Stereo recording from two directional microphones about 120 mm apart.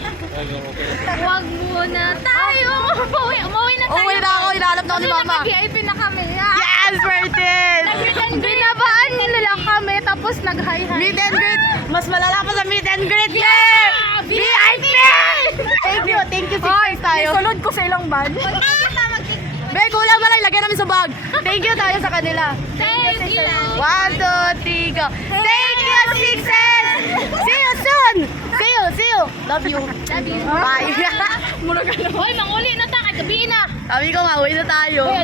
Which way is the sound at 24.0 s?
Centre (ahead or behind).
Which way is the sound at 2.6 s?
35° left (ahead or behind).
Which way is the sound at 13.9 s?
40° left (ahead or behind).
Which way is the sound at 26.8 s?
30° left (ahead or behind).